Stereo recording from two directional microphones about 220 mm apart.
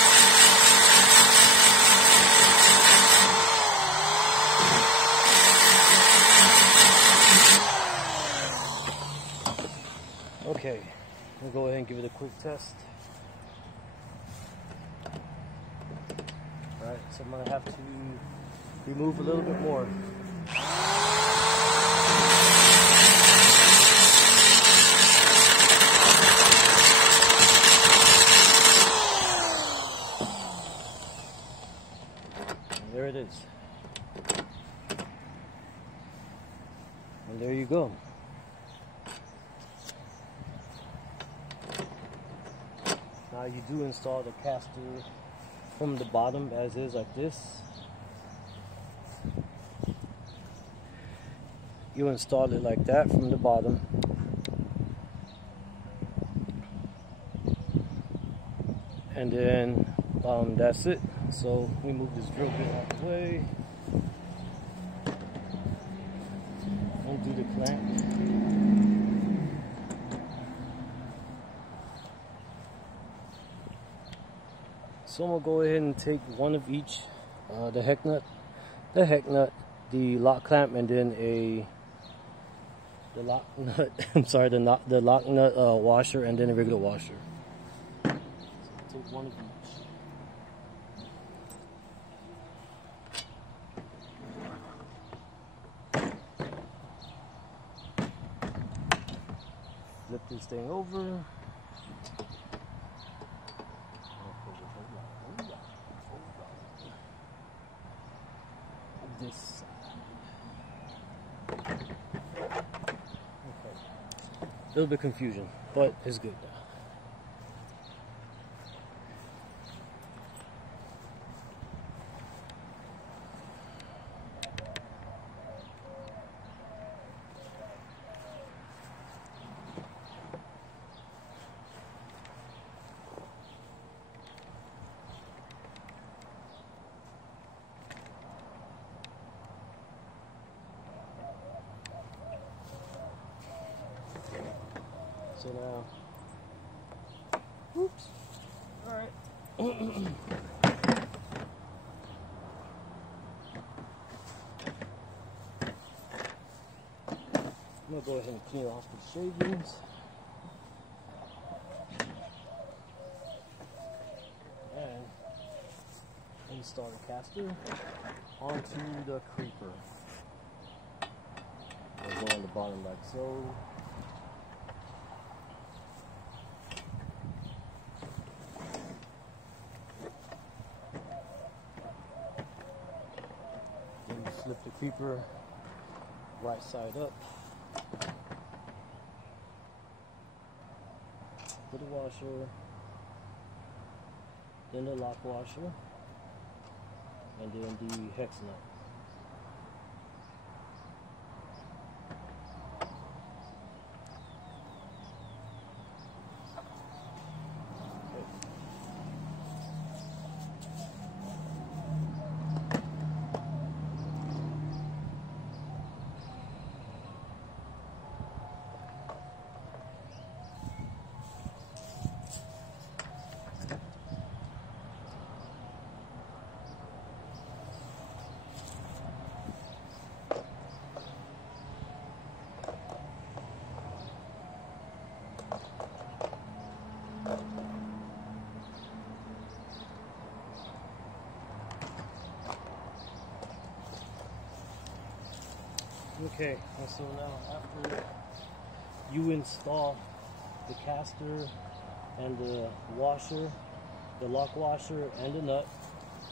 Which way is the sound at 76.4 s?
30° right (ahead or behind).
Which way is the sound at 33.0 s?
5° left (ahead or behind).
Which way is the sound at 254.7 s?
35° left (ahead or behind).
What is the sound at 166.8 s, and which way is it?
Speech, 15° left (ahead or behind).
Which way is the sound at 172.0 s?
5° left (ahead or behind).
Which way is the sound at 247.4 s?
10° left (ahead or behind).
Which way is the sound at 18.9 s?
15° left (ahead or behind).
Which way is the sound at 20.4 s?
Centre (ahead or behind).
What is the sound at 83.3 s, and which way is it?
Speech, 45° right (ahead or behind).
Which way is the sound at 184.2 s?
15° left (ahead or behind).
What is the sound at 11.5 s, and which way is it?
Speech, 35° left (ahead or behind).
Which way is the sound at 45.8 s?
20° left (ahead or behind).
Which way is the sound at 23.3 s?
Centre (ahead or behind).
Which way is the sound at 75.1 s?
Centre (ahead or behind).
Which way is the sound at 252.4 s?
35° left (ahead or behind).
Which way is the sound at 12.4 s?
10° left (ahead or behind).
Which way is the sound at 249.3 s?
35° left (ahead or behind).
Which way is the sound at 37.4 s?
30° left (ahead or behind).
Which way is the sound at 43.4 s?
10° left (ahead or behind).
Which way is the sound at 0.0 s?
Centre (ahead or behind).